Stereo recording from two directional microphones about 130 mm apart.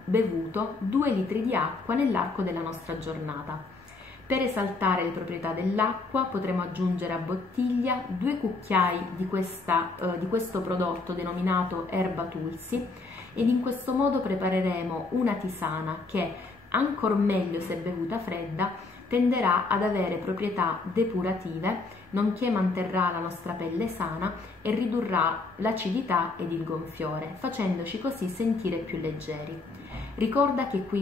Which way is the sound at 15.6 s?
15° right (ahead or behind).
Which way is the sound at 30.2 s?
15° right (ahead or behind).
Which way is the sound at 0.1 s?
15° right (ahead or behind).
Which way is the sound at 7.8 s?
15° right (ahead or behind).